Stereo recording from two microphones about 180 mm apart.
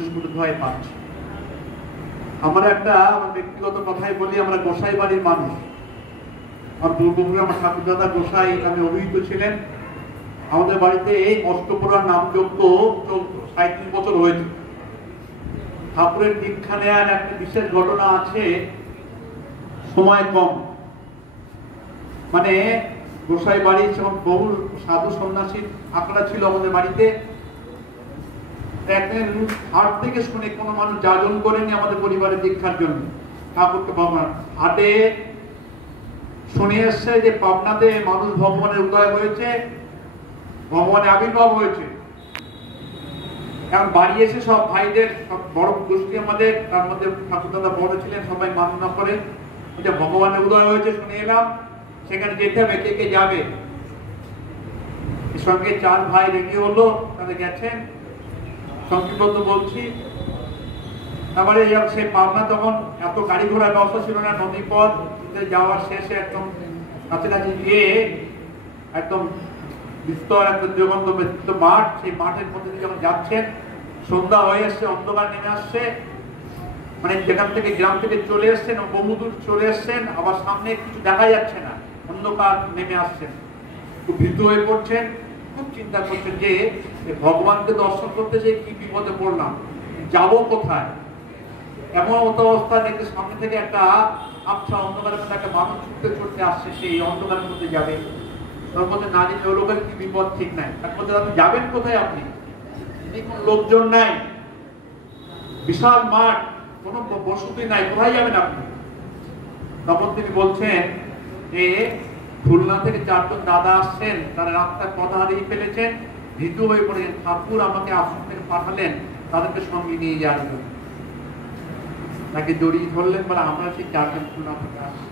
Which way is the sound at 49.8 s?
65° right (ahead or behind).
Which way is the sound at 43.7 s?
65° right (ahead or behind).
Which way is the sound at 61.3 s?
60° right (ahead or behind).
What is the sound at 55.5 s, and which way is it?
A man's voice, 60° right (ahead or behind).